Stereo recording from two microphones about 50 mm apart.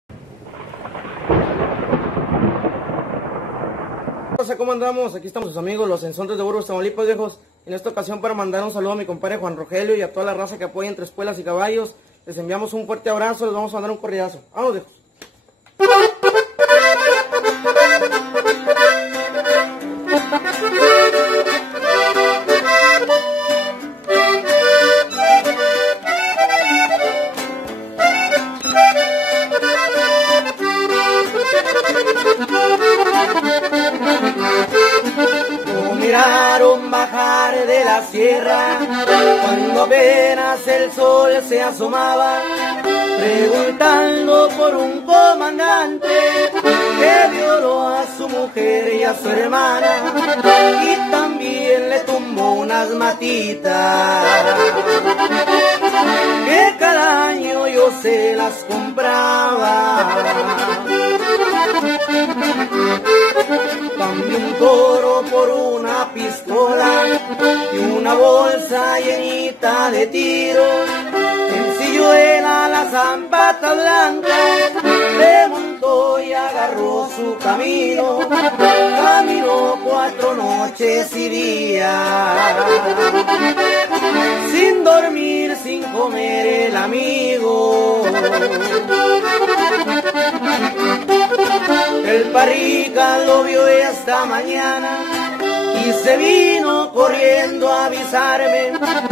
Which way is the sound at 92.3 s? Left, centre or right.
Right.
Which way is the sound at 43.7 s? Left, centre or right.
Right.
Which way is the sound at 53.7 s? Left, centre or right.
Right.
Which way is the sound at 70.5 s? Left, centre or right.
Right.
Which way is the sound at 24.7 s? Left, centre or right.
Centre.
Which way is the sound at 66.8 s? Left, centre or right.
Right.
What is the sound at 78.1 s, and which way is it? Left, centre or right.
Accordion, right.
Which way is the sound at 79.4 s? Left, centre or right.
Right.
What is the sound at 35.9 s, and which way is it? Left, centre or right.
Music, right.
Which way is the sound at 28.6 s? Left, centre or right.
Right.